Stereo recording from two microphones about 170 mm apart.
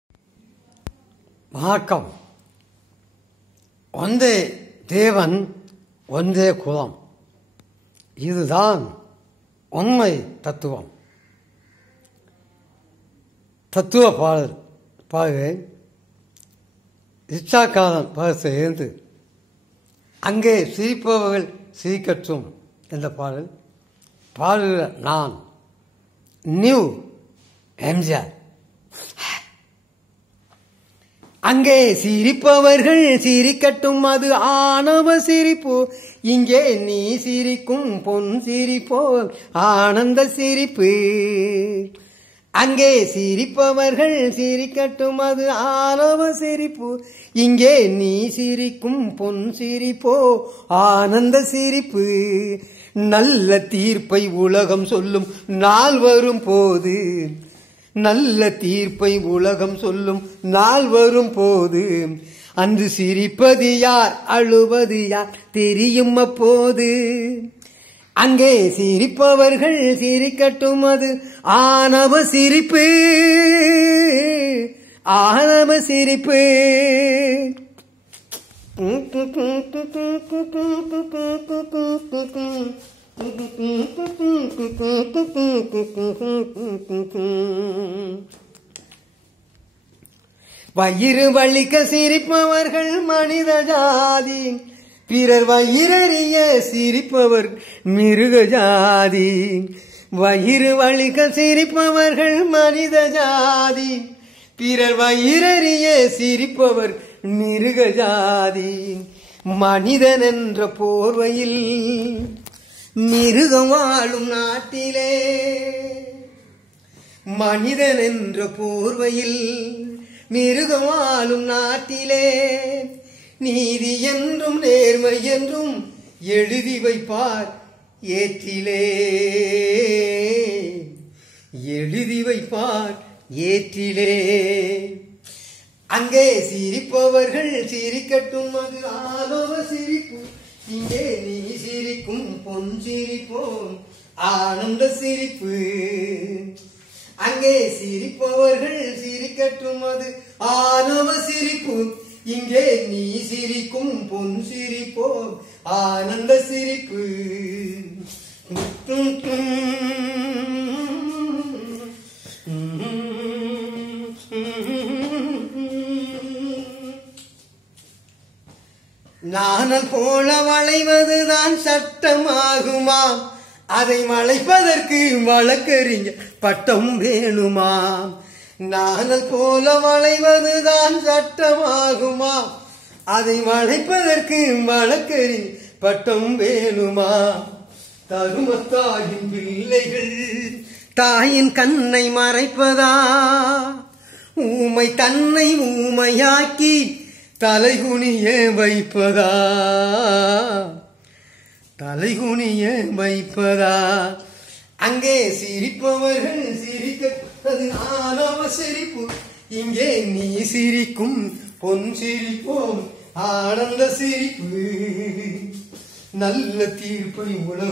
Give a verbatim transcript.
வணக்கம். ஒன்றே தேவன் ஒன்றே குலம், இதுதான் உண்மை தத்துவம். தத்துவ பாடல் பாடுவேன். ரிச்சாக்காரன் பாடத்தை இருந்து அங்கே சிரிப்பவர்கள் சிரிக்கட்டும் என்ற பாடல் பாடுகிற நான் நியூ எம்ஜிஆர். அங்கே சிரிப்பவர்கள் சிரிக்கட்டும், அது ஆணவ சிரிப்பு. இங்கே நீ சிரிக்கும் பொன் சிரிப்போ ஆனந்த சிரிப்பு. அங்கே சிரிப்பவர்கள் சிரிக்கட்டும், அது ஆணவ சிரிப்பு. இங்கே நீ சிரிக்கும் பொன் சிரிப்போ ஆனந்த சிரிப்பு. நல்ல தீர்ப்பை உலகம் சொல்லும் நாள் வரும் போது, நல்ல தீர்ப்பை உலகம் சொல்லும் நாள் வரும் போது, அன்று சிரிப்பது யார் அழுவது யார் தெரியும் அப்போது. அங்கே சிரிப்பவர்கள் சிரிக்கட்டும், அது ஆணவ சிரிப்பு, ஆணவ சிரிப்பு. வயிறு வலிக்க சிரிப்பவர்கள் மனித ஜாதி, பிறர் வயிறறிய சிரிப்பவர் மிருக ஜாதி. வயிறு வலிக்க சிரிப்பவர்கள் மனித ஜாதி, பிறர் வயிறறிய சிரிப்பவர் மிருக ஜாதி. மனிதன் என்ற போர்வையில் மிருகம் வாழும் நாட்டிலே, மனிதன் என்ற போர்வையில் மிருகம் வாழும் நாட்டிலே, நீதி என்றும் நேர்மை என்றும் எழுதி வைப்பார் ஏற்றிலே, எழுதி வைப்பார் ஏற்றிலே. அங்கே சிரிப்பவர்கள் சிரிக்கட்டும், அது ஆணவ சிரிப்பு. இங்கே நீ சிரிக்கும் பொன் சிரிப்போம் ஆனந்த சிரிப்பு. அங்கே சிரிப்பவர்கள் சிரிக்கட்டும், அது ஆணவ சிரிப்பு. இங்கே நீ சிரிக்கும் பொன் சிரிப்போம் ஆனந்த சிரிப்பு. நாணல் போல வளைவதுதான் சட்டமாகுமாம், அதை வளைப்பதற்கு வழக்கறிஞர் பட்டம் வேணுமாம். நாணல் போல வளைவதுதான் சட்டமாகுமாம், அதை வளைப்பதற்கு வழக்கறிஞர் பட்டம் வேணுமாம். தருமத்தாயின் பிள்ளைகள் தாயின் கண்ணை மறைப்பதா, ஊமை தன்னை ஊமையாக்கி தலைகுனிய வைப்பதா, தலைகுனிய வைப்பதா. அங்கே சிரிப்பவர்கள் சிரிக்கது ஆணவ சிரிப்பு. இங்கே நீ சிரிக்கும் பொன் சிரிப்போம் ஆனந்த சிரிப்பு. நல்ல தீர்ப்பை உலகம்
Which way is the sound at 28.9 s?
5° right (ahead or behind).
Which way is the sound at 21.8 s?
5° right (ahead or behind).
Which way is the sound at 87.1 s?
15° right (ahead or behind).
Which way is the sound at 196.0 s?
15° right (ahead or behind).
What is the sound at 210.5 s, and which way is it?
Speech, 10° right (ahead or behind).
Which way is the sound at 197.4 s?
5° right (ahead or behind).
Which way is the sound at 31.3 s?
5° right (ahead or behind).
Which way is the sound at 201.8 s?
Centre (ahead or behind).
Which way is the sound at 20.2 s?
Centre (ahead or behind).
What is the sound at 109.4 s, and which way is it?
Mantra, 5° right (ahead or behind).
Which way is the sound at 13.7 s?
10° right (ahead or behind).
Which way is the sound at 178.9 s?
5° right (ahead or behind).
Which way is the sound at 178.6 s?
5° right (ahead or behind).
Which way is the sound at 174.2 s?
Centre (ahead or behind).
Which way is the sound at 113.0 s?
15° right (ahead or behind).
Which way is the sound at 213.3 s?
Centre (ahead or behind).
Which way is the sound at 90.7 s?
10° right (ahead or behind).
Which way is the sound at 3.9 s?
Centre (ahead or behind).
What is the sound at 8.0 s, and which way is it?
A man's voice, 10° right (ahead or behind).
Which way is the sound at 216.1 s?
Centre (ahead or behind).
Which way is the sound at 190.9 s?
10° right (ahead or behind).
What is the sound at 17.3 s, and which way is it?
A man's voice, 5° right (ahead or behind).